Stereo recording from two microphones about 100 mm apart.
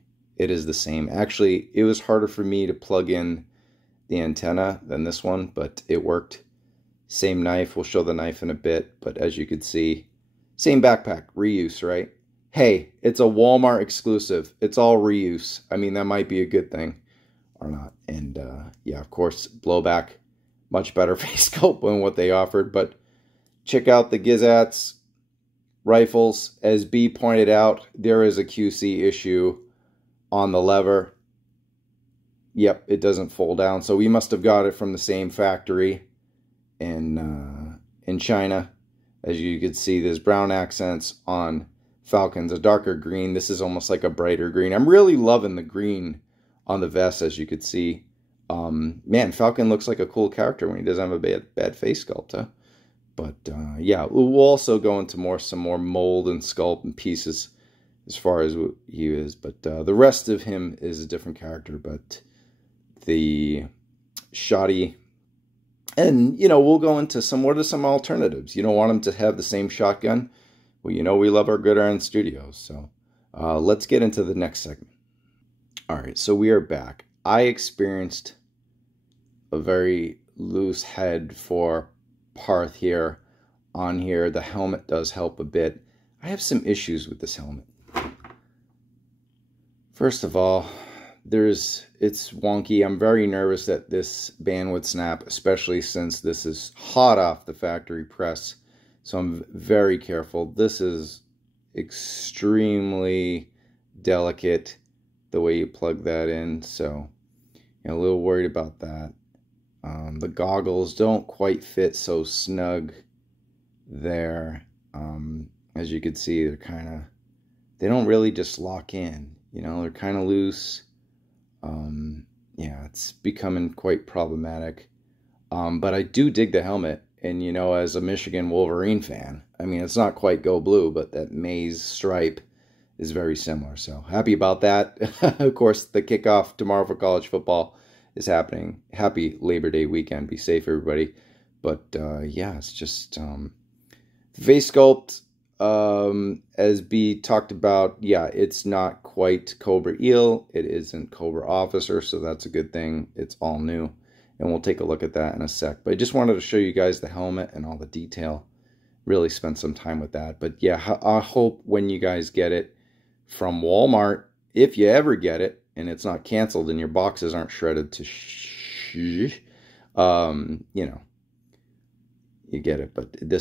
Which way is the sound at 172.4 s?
5° left (ahead or behind).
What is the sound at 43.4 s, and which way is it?
Speech, 15° left (ahead or behind).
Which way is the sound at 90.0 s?
5° left (ahead or behind).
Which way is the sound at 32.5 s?
10° left (ahead or behind).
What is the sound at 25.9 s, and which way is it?
Speech, 10° left (ahead or behind).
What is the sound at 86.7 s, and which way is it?
Speech, 5° left (ahead or behind).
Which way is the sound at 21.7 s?
10° left (ahead or behind).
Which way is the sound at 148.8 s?
5° left (ahead or behind).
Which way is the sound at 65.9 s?
20° left (ahead or behind).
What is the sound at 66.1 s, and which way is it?
Speech, 15° left (ahead or behind).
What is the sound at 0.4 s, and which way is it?
Speech, 5° left (ahead or behind).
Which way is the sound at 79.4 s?
5° left (ahead or behind).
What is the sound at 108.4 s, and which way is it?
Speech, 10° left (ahead or behind).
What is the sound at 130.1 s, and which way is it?
Speech, 5° left (ahead or behind).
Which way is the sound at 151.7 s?
10° left (ahead or behind).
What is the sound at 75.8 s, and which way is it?
Speech, centre (ahead or behind).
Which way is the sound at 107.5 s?
5° left (ahead or behind).